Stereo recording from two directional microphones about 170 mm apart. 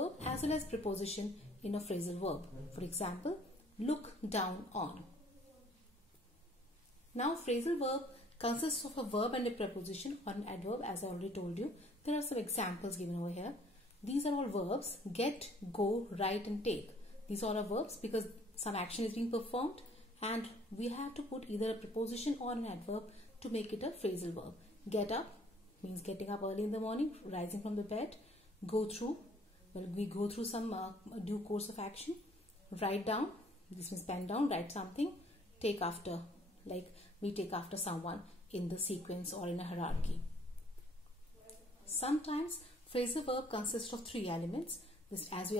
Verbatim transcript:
verb as well as preposition in a phrasal verb. For example, look down on. Now, phrasal verb consists of a verb and a preposition or an adverb, as I already told you. There are some examples given over here. These are all verbs: get, go, write and take. These are all verbs because some action is being performed and we have to put either a preposition or an adverb to make it a phrasal verb. Get up means getting up early in the morning, rising from the bed. Go through, well, we go through some uh, due course of action. Write down, this means pen down, write something. Take after, like we take after someone in the sequence or in a hierarchy. Sometimes phrasal verb consists of three elements. This, as we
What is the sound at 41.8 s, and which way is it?
A woman's voice, 35° left (ahead or behind).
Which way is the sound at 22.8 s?
35° left (ahead or behind).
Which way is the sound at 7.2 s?
40° left (ahead or behind).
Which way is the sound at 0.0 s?
40° left (ahead or behind).